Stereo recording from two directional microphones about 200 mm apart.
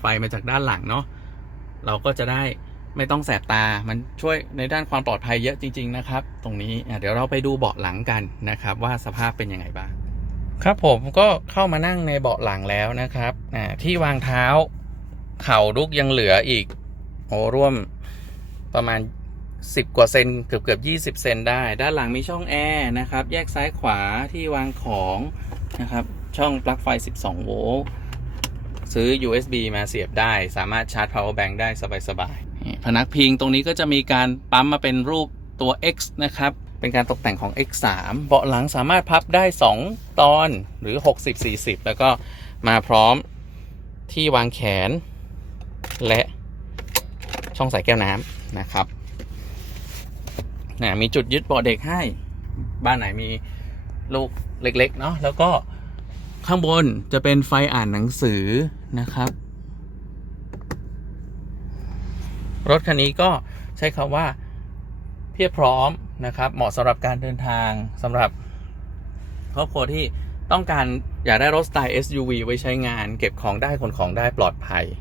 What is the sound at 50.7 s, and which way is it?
Speech, 5° right (ahead or behind).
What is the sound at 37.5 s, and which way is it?
Speech, 15° left (ahead or behind).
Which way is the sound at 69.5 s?
15° right (ahead or behind).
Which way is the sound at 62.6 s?
5° left (ahead or behind).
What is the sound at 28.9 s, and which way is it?
Speech, 5° right (ahead or behind).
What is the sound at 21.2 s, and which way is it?
Speech, centre (ahead or behind).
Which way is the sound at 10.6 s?
5° left (ahead or behind).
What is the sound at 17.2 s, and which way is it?
Speech, 15° left (ahead or behind).